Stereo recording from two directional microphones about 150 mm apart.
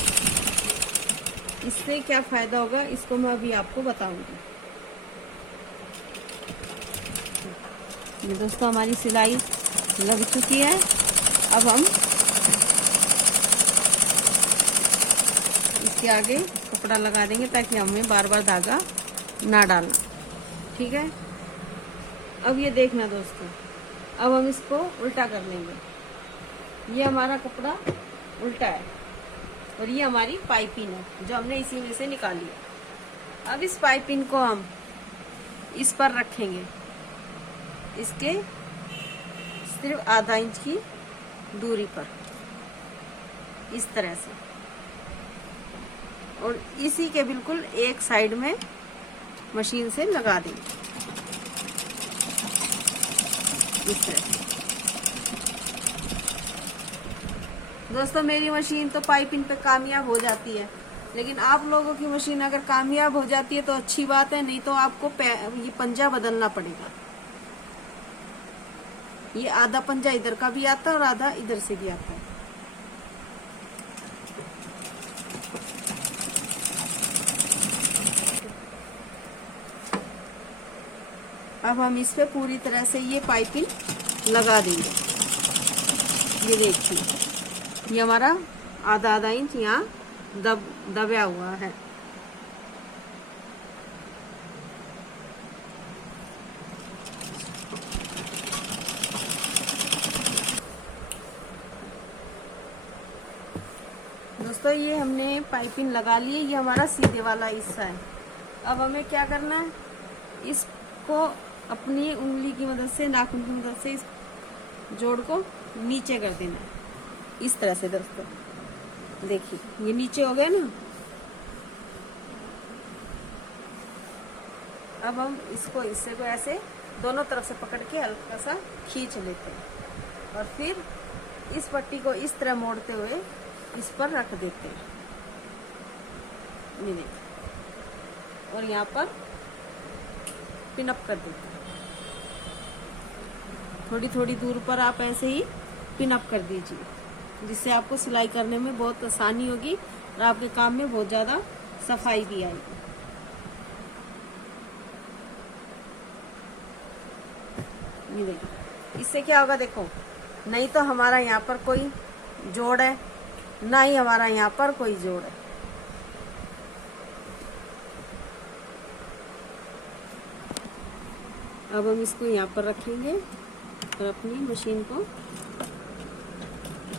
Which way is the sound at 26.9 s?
20° right (ahead or behind).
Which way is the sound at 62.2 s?
35° left (ahead or behind).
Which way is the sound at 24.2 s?
30° right (ahead or behind).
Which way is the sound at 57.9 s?
15° left (ahead or behind).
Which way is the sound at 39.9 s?
20° left (ahead or behind).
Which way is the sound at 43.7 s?
15° left (ahead or behind).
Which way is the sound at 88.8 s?
15° left (ahead or behind).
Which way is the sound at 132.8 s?
25° left (ahead or behind).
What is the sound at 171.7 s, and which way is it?
Speech, 35° left (ahead or behind).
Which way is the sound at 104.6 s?
25° left (ahead or behind).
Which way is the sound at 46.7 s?
20° left (ahead or behind).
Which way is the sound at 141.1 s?
30° left (ahead or behind).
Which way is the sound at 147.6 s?
50° left (ahead or behind).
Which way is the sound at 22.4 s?
40° right (ahead or behind).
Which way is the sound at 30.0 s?
35° right (ahead or behind).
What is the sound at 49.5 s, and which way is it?
Speech, 25° left (ahead or behind).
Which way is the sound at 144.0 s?
35° left (ahead or behind).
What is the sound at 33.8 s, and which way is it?
A woman's voice, 15° left (ahead or behind).